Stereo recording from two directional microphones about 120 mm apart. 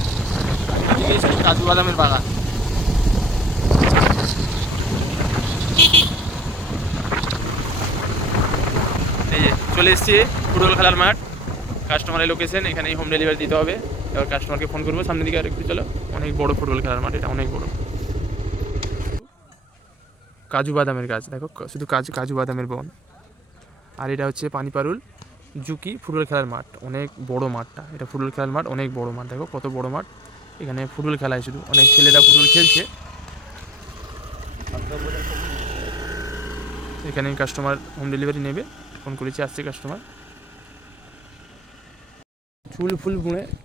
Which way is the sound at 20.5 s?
10° left (ahead or behind).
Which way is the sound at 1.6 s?
25° right (ahead or behind).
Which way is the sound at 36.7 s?
Centre (ahead or behind).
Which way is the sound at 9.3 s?
20° left (ahead or behind).